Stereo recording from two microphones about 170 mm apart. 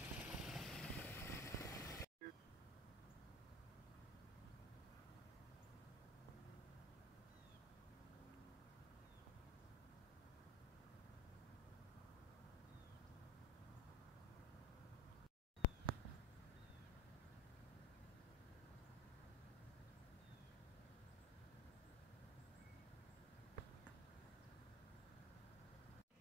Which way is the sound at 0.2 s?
Centre (ahead or behind).